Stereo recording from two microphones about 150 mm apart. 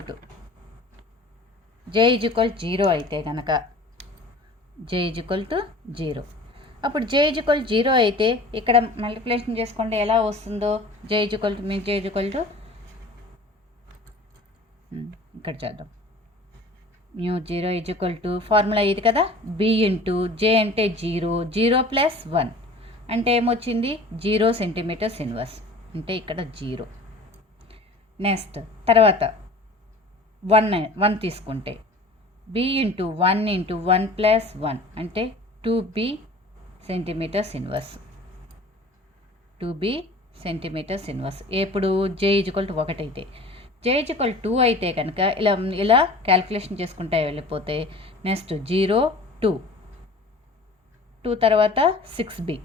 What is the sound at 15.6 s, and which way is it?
Speech, 35° right (ahead or behind).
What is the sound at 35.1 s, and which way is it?
A woman's voice, 40° right (ahead or behind).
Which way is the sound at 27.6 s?
40° right (ahead or behind).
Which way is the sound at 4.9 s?
35° right (ahead or behind).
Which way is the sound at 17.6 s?
40° right (ahead or behind).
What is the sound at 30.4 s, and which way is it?
A woman's voice, 45° right (ahead or behind).